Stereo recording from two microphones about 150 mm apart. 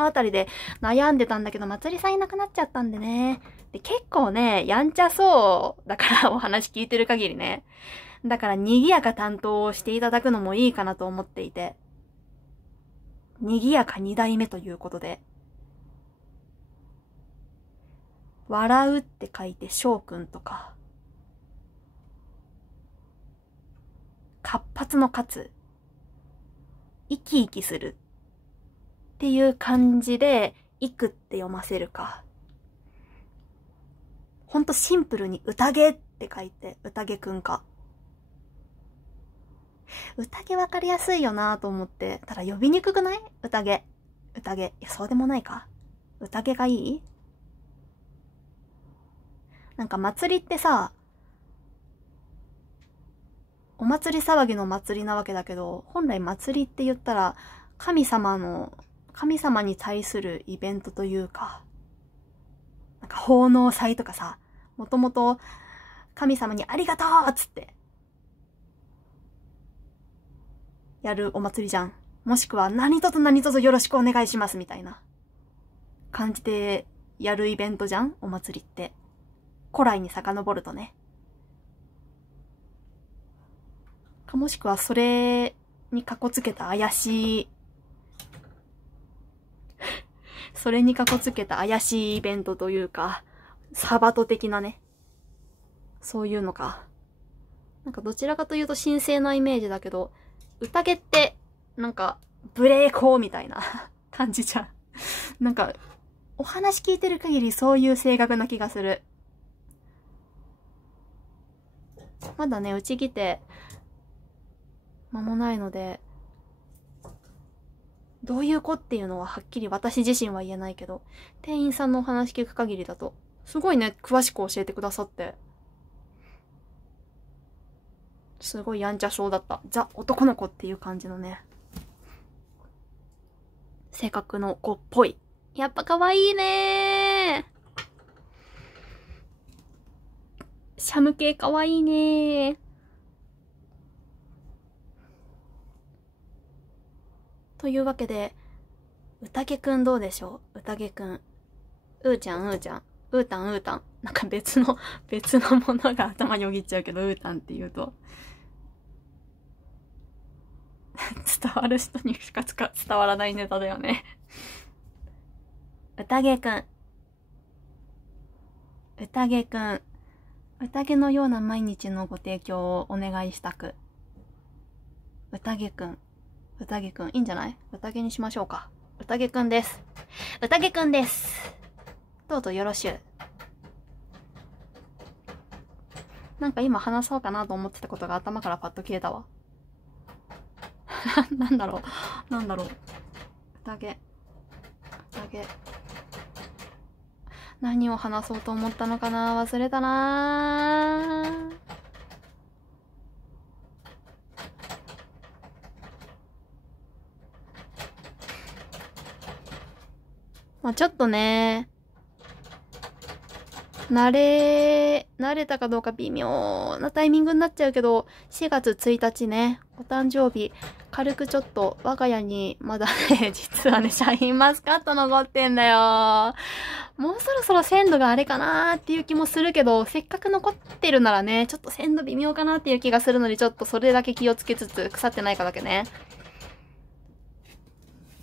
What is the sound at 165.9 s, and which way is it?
Speech, 10° left (ahead or behind).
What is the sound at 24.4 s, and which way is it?
Speech, 15° left (ahead or behind).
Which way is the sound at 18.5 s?
15° left (ahead or behind).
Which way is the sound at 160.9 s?
15° left (ahead or behind).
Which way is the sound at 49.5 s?
15° left (ahead or behind).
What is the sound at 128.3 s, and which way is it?
Speech, centre (ahead or behind).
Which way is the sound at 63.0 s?
15° left (ahead or behind).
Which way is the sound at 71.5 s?
15° left (ahead or behind).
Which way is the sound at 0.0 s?
10° left (ahead or behind).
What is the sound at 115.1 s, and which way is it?
Speech, 10° right (ahead or behind).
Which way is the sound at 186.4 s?
5° left (ahead or behind).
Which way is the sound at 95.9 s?
15° right (ahead or behind).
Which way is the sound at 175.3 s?
10° left (ahead or behind).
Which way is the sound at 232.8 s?
5° left (ahead or behind).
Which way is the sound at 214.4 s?
Centre (ahead or behind).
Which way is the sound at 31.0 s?
20° left (ahead or behind).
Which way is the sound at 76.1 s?
15° left (ahead or behind).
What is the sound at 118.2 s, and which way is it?
Speech, 5° right (ahead or behind).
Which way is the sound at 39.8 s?
20° left (ahead or behind).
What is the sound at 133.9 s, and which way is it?
A woman's voice, 5° right (ahead or behind).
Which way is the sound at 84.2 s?
15° left (ahead or behind).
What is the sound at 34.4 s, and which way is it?
A woman's voice, 15° left (ahead or behind).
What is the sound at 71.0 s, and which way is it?
A woman's voice, 15° left (ahead or behind).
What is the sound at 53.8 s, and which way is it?
A woman's voice, 15° left (ahead or behind).